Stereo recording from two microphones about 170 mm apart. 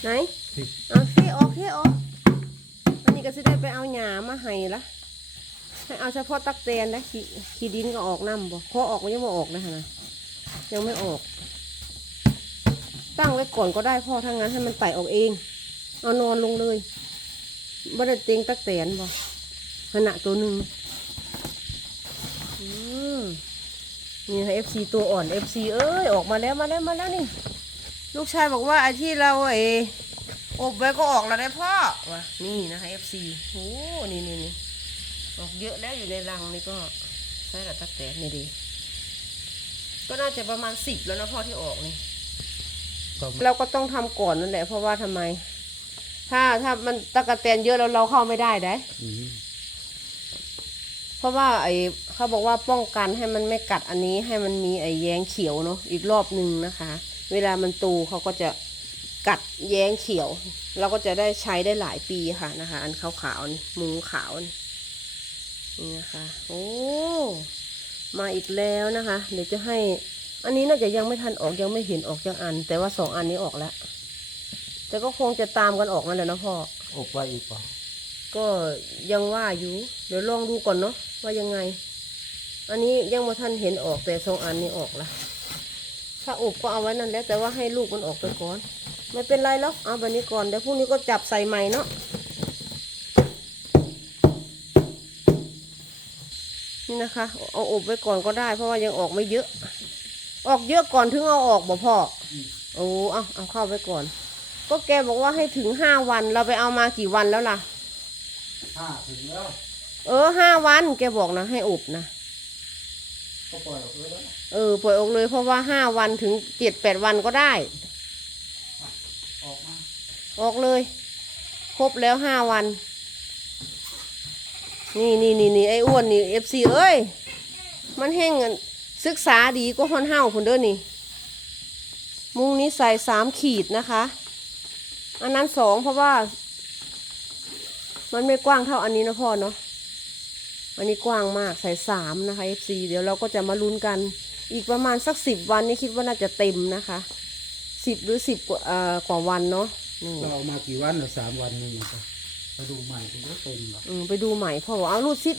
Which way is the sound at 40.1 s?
10° left (ahead or behind).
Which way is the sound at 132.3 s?
5° left (ahead or behind).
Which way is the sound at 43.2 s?
Centre (ahead or behind).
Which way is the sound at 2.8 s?
15° right (ahead or behind).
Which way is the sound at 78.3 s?
15° right (ahead or behind).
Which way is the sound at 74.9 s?
15° right (ahead or behind).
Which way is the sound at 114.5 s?
10° right (ahead or behind).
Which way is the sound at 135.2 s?
10° left (ahead or behind).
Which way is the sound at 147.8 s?
15° left (ahead or behind).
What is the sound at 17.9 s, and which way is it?
Speech, 25° right (ahead or behind).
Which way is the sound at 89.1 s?
15° right (ahead or behind).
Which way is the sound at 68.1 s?
Centre (ahead or behind).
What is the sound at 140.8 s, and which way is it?
Speech, 10° left (ahead or behind).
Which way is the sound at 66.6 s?
5° right (ahead or behind).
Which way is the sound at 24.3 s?
15° right (ahead or behind).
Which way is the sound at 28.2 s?
5° left (ahead or behind).